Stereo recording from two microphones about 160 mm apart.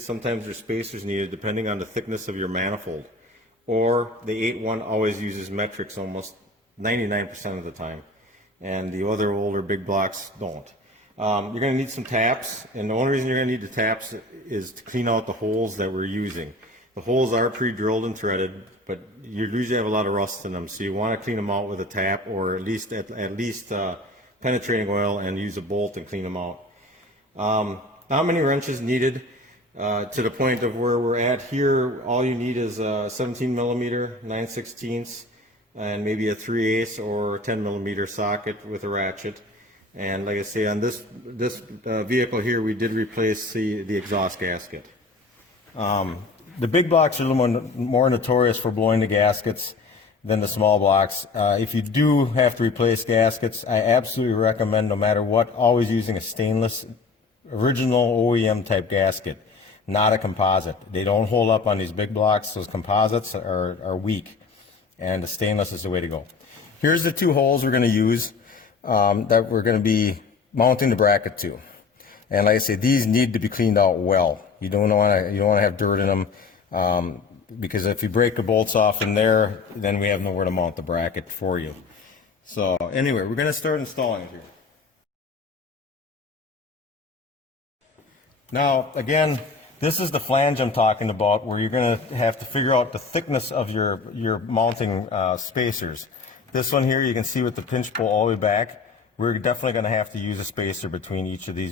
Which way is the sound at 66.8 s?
65° left (ahead or behind).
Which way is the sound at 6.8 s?
60° right (ahead or behind).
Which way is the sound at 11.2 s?
45° right (ahead or behind).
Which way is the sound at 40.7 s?
55° right (ahead or behind).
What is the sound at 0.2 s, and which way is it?
Speech, 40° right (ahead or behind).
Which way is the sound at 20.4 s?
55° right (ahead or behind).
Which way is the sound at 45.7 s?
45° left (ahead or behind).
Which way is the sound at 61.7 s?
40° left (ahead or behind).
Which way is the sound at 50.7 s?
40° left (ahead or behind).